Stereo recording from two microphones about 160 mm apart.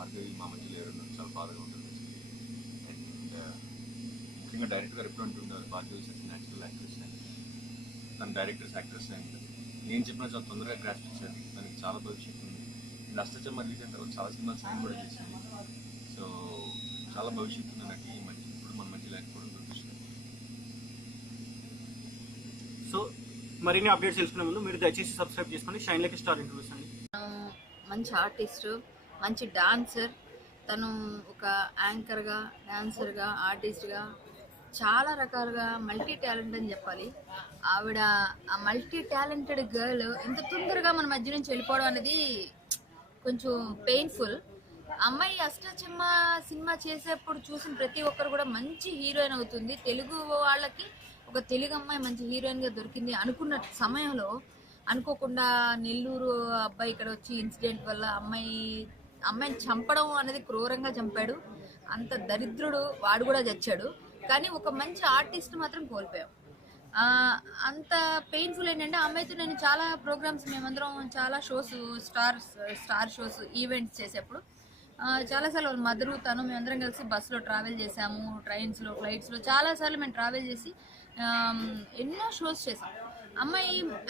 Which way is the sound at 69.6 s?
10° right (ahead or behind).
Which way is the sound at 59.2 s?
15° right (ahead or behind).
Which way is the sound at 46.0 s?
15° right (ahead or behind).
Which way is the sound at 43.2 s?
10° right (ahead or behind).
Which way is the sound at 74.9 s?
10° right (ahead or behind).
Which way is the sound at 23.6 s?
15° right (ahead or behind).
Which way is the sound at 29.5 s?
20° right (ahead or behind).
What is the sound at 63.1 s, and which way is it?
A woman's voice, 25° right (ahead or behind).